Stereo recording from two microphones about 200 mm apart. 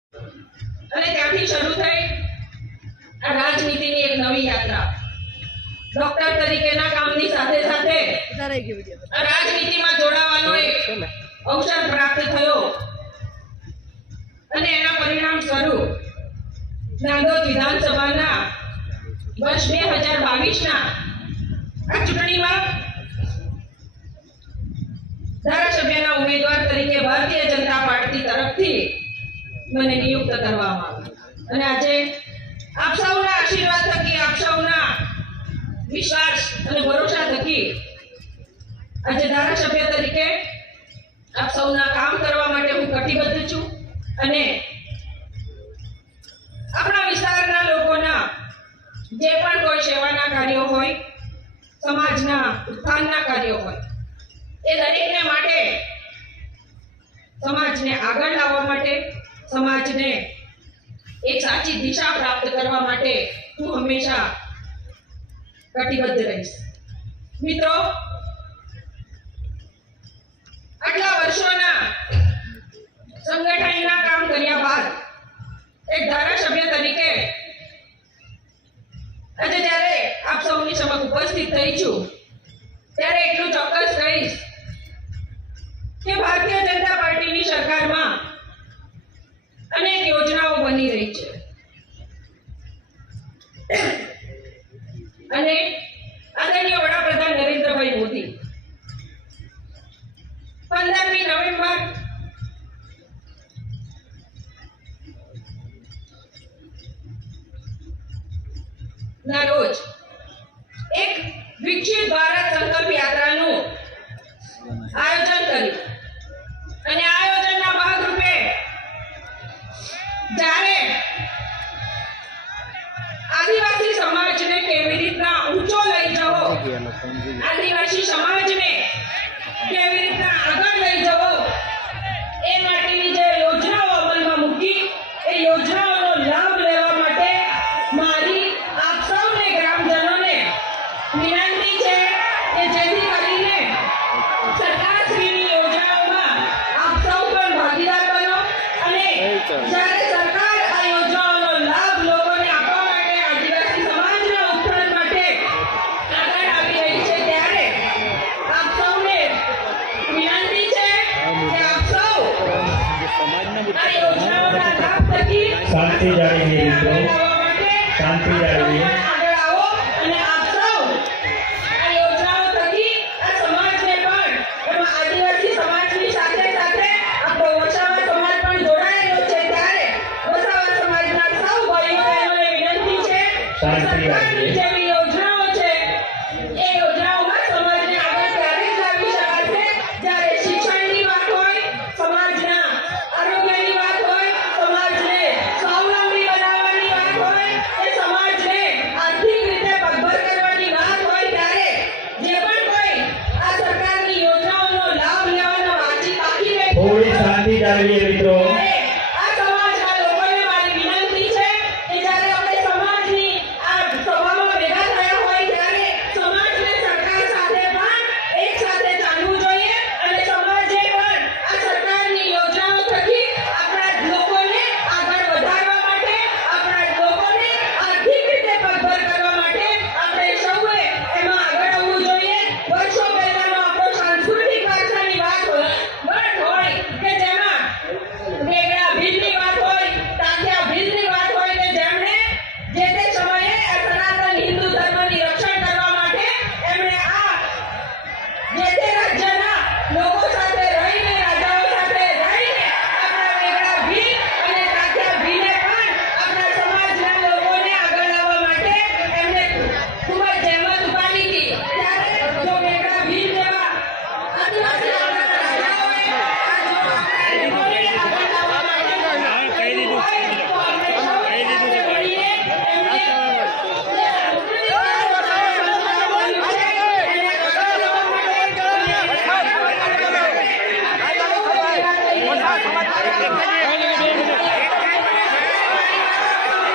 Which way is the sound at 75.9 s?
Centre (ahead or behind).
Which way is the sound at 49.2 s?
Centre (ahead or behind).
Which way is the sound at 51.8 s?
Centre (ahead or behind).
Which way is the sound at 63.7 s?
Centre (ahead or behind).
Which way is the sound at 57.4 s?
Centre (ahead or behind).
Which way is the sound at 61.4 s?
Centre (ahead or behind).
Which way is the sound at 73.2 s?
Centre (ahead or behind).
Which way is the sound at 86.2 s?
Centre (ahead or behind).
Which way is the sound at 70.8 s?
Centre (ahead or behind).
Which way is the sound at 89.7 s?
Centre (ahead or behind).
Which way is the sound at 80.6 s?
Centre (ahead or behind).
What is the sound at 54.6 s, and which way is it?
A woman's voice, centre (ahead or behind).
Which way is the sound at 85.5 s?
60° right (ahead or behind).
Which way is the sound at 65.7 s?
Centre (ahead or behind).